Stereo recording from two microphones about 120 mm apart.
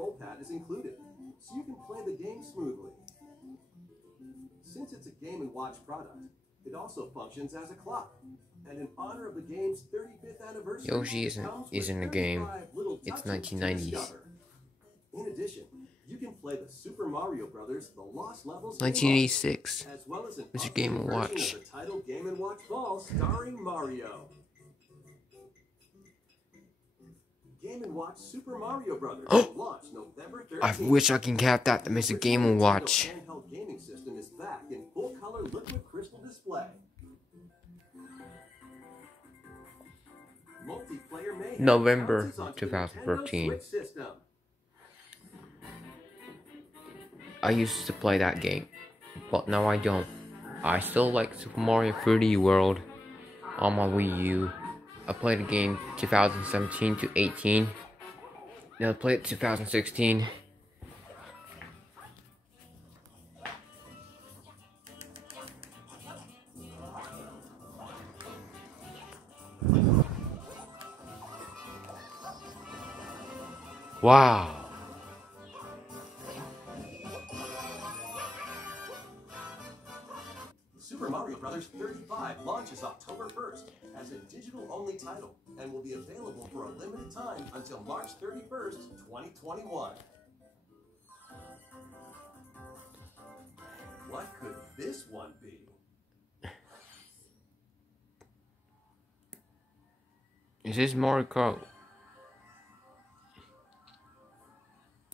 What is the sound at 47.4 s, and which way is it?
Speech, centre (ahead or behind).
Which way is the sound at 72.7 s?
5° right (ahead or behind).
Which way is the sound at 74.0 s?
5° right (ahead or behind).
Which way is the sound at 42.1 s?
Centre (ahead or behind).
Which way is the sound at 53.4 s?
10° right (ahead or behind).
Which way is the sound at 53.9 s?
15° right (ahead or behind).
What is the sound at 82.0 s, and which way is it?
Music, 5° right (ahead or behind).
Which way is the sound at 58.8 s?
10° right (ahead or behind).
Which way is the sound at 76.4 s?
Centre (ahead or behind).